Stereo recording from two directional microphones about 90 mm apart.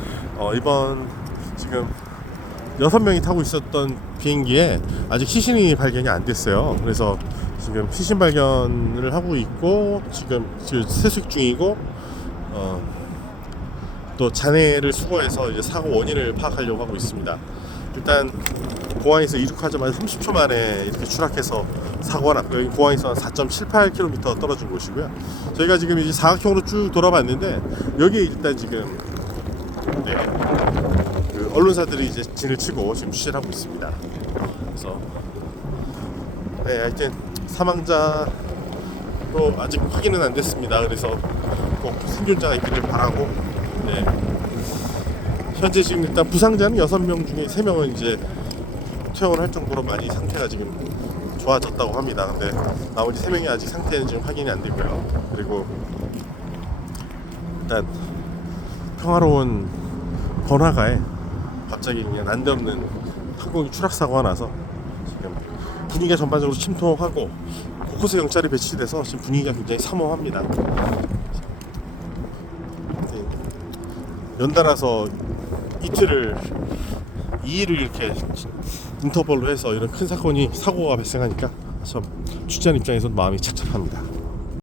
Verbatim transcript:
어, 이번 지금 여섯 명이 타고 있었던 비행기에 아직 시신이 발견이 안 됐어요. 그래서 지금 시신 발견을 하고 있고 지금, 지금 세수ik 중이고 어, 또 잔해를 수거해서 이제 사고 원인을 파악하려고 하고 있습니다. 일단 공항에서 이륙하자마자 삼십 초 만에 이렇게 추락해서 사고가 났고요. 공항에서 한 사 점 칠팔 킬로미터 떨어진 곳이고요. 저희가 지금 이제 사각형으로 쭉 돌아봤는데 여기에 일단 지금 네, 그 언론사들이 이제 진을 치고 지금 취재를 하고 있습니다. 그래서 네, 하여튼 사망자로 아직 확인은 안 됐습니다. 그래서 꼭 생존자가 있기를 바라고, 네. 현재 지금 일단 부상자는 여섯 명 중에 세 명은 이제 퇴원을 할 정도로 많이 상태가 지금 좋아졌다고 합니다. 근데 나머지 세 명이 아직 상태는 지금 확인이 안 되고요. 그리고 일단 평화로운 번화가에 갑자기 그냥 난데없는 항공기 추락 사고가 나서 지금 분위기가 전반적으로 침통하고 곳곳에 경찰이 배치돼서 지금 분위기가 굉장히 삼엄합니다. 연달아서 이틀을 이 일을 이렇게 인터벌로 해서 이런 큰 사건이 사고가 발생하니까 참 취재하는 입장에서는 마음이 착잡합니다.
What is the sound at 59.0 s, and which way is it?
Speech, 45° left (ahead or behind).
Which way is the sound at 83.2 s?
90° left.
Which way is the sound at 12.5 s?
65° left (ahead or behind).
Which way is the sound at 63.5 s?
50° left (ahead or behind).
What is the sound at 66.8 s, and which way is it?
Speech, 50° left (ahead or behind).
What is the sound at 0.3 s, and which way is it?
Speech, 25° left (ahead or behind).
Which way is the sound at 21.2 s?
40° left (ahead or behind).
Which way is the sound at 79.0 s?
50° left (ahead or behind).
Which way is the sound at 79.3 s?
60° left (ahead or behind).